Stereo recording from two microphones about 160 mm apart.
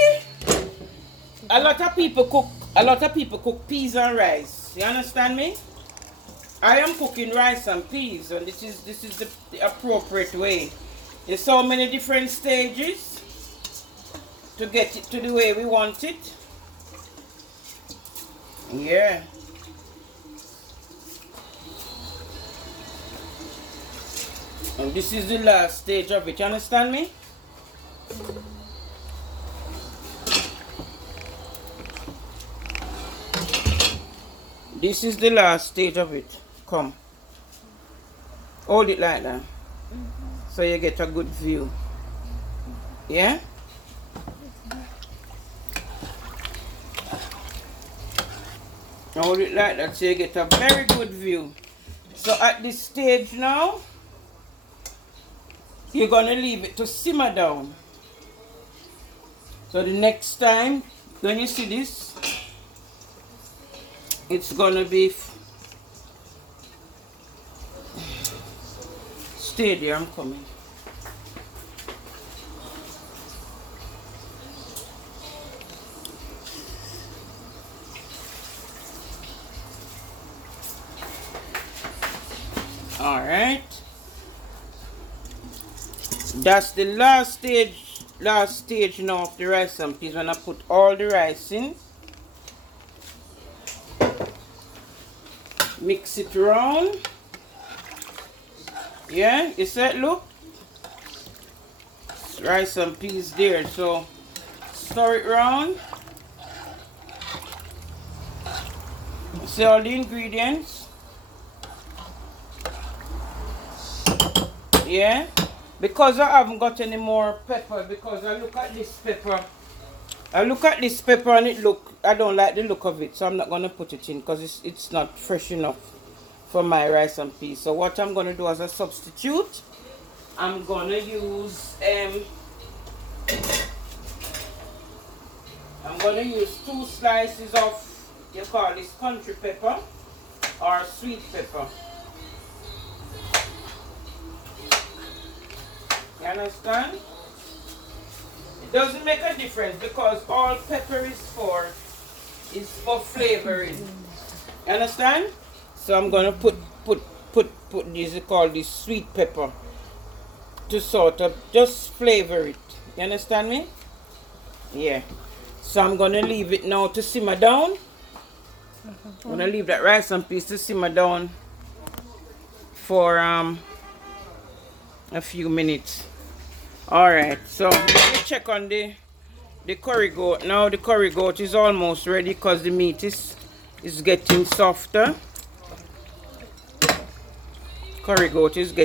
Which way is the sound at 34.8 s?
30° right (ahead or behind).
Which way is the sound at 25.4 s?
45° right (ahead or behind).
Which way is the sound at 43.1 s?
25° left (ahead or behind).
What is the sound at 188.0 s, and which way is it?
Speech, 5° right (ahead or behind).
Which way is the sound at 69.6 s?
10° left (ahead or behind).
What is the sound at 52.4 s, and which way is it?
Speech, 20° left (ahead or behind).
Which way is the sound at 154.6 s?
30° right (ahead or behind).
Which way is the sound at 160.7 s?
35° right (ahead or behind).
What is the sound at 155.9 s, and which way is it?
A man's voice, 50° right (ahead or behind).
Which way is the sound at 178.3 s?
5° right (ahead or behind).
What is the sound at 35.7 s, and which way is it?
Speech, 15° left (ahead or behind).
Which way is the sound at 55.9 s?
30° left (ahead or behind).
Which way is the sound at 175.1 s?
5° left (ahead or behind).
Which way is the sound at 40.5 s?
20° left (ahead or behind).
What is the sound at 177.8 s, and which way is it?
Cutlery, 30° left (ahead or behind).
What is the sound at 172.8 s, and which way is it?
Speech, 5° left (ahead or behind).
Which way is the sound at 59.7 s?
30° left (ahead or behind).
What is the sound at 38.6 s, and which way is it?
Speech, 20° left (ahead or behind).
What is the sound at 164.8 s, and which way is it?
Speech, 30° right (ahead or behind).